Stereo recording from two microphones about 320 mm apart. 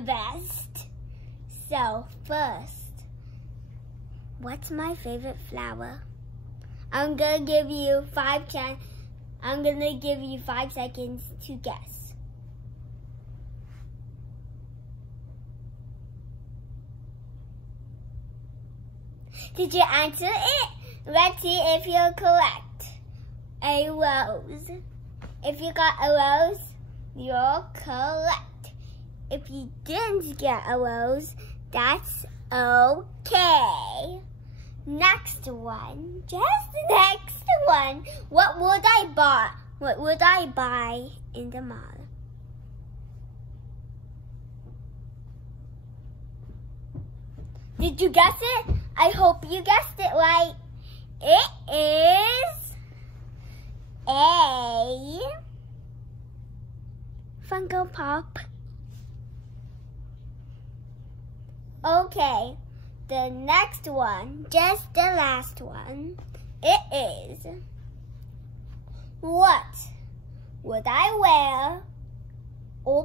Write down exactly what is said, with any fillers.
best. So first, what's my favorite flower? I'm gonna give you five chance. I'm gonna give you five seconds to guess. Did you answer it? Let's see if you're correct. A rose. If you got a rose, you're correct. If you didn't get a rose, that's okay. Next one, just the next one. What would I buy? What would I buy in the mall? Did you guess it? I hope you guessed it right. It is a Funko Pop. Okay, the next one, just the last one, it is, what would I wear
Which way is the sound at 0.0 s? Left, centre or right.
Centre.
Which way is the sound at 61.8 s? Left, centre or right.
Centre.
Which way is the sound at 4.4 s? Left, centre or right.
Centre.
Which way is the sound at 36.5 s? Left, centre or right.
Centre.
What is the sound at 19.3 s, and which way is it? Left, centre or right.
A child's voice, centre.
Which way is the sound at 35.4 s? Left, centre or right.
Centre.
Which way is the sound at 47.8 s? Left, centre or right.
Centre.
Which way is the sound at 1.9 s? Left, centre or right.
Centre.